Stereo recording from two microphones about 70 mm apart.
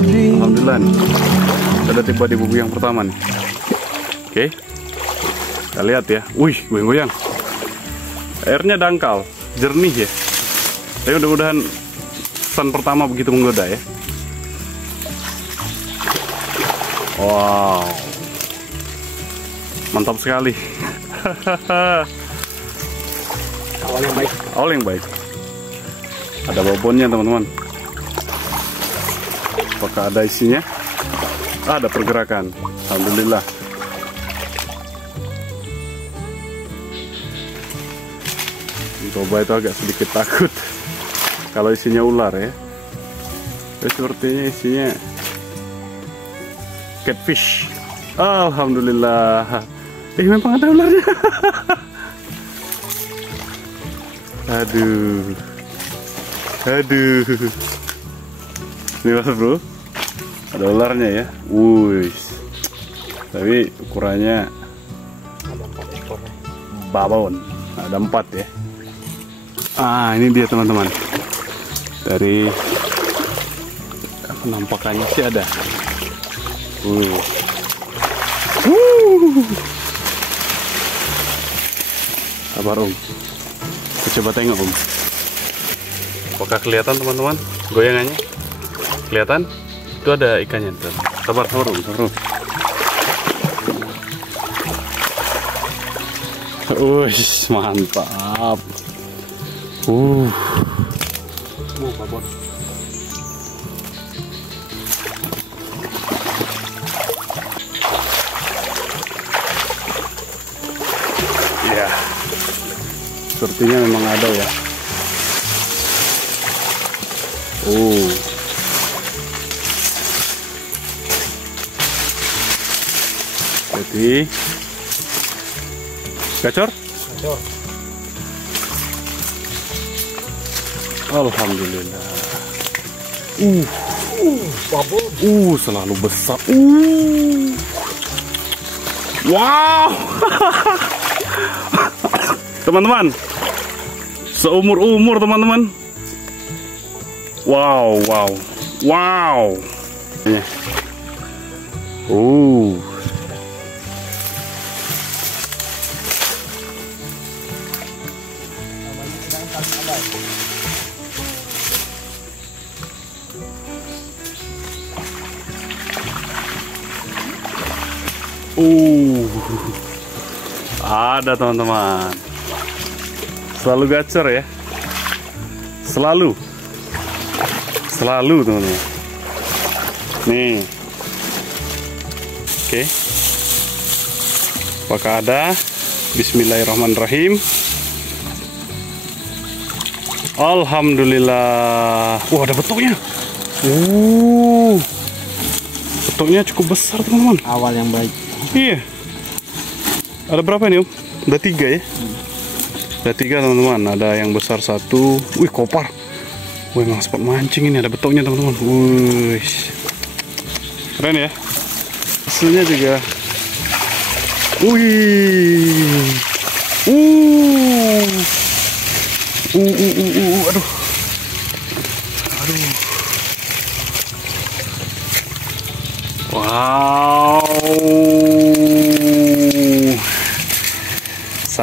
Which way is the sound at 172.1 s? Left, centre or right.
Centre.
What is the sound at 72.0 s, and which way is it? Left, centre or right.
Speech, right.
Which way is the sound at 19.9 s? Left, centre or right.
Right.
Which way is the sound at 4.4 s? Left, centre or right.
Right.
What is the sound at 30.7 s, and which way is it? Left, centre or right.
Splash, right.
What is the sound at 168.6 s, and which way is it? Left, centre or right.
Bird, centre.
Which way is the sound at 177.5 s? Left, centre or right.
Right.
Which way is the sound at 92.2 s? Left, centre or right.
Centre.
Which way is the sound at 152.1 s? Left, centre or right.
Right.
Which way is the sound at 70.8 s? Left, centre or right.
Right.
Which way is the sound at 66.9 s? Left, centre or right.
Right.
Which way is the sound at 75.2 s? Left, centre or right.
Right.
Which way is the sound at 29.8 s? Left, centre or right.
Right.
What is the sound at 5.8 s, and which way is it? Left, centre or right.
Speech, right.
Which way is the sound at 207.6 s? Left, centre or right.
Centre.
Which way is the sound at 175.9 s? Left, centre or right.
Right.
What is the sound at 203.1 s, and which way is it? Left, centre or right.
Speech, right.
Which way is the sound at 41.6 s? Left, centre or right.
Right.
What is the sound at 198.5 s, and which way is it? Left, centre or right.
Speech, right.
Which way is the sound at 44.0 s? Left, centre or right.
Right.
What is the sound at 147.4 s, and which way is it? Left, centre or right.
Speech, right.